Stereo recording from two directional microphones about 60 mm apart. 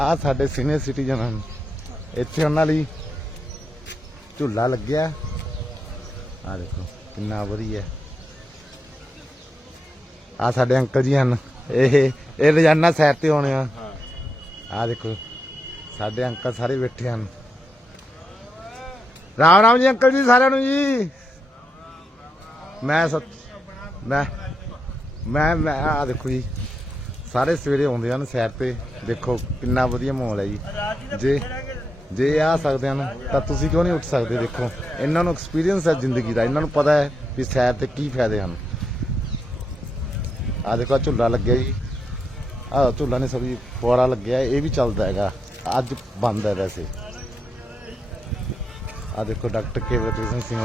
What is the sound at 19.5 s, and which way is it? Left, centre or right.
Speech, left.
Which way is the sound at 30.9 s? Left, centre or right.
Centre.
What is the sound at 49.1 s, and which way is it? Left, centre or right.
Speech, centre.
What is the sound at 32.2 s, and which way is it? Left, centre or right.
Speech, centre.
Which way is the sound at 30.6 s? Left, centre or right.
Left.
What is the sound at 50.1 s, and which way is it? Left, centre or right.
Speech, left.